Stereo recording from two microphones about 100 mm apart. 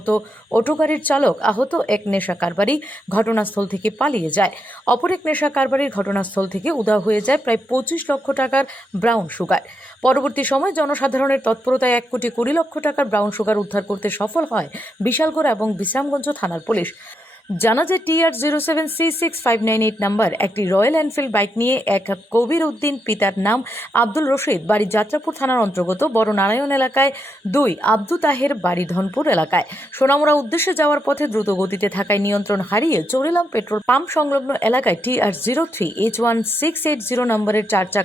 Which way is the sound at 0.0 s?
15° left (ahead or behind).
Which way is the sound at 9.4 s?
5° left (ahead or behind).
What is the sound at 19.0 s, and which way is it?
A woman's voice, 25° left (ahead or behind).